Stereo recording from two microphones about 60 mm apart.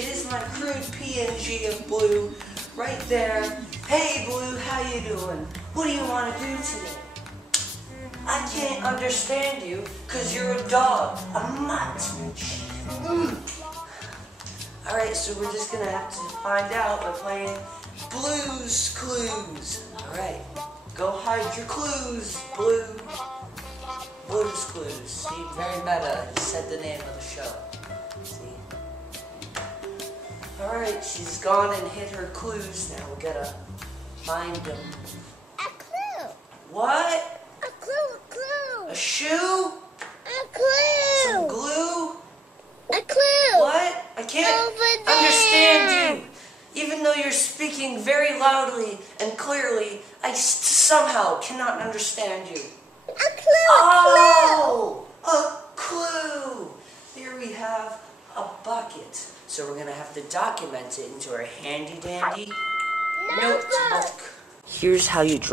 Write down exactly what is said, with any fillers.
It is my crude P N G of Blue right there. Hey Blue, how you doing? What do you want to do today? I can't understand you because you're a dog, a mutt. Mm. Alright, so we're just going to have to find out by playing Blue's Clues. Alright, go hide your clues, Blue. Blue's Clues. See, very meta. He said the name of the show. See? Alright, she's gone and hid her clues. Now we gotta find them. A clue. What? A clue, a clue. A shoe? A clue. Some glue? A clue. What? I can't understand you. Even though you're speaking very loudly and clearly, I somehow cannot understand you. A clue, oh, a clue. A clue. Here we have a bucket. So we're going to have to document it into our handy dandy notebook. Here's how you draw.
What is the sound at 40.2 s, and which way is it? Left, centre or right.
Baby cry, right.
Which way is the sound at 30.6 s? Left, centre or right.
Centre.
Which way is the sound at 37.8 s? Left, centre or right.
Right.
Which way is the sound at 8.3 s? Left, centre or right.
Centre.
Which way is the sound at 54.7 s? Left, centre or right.
Centre.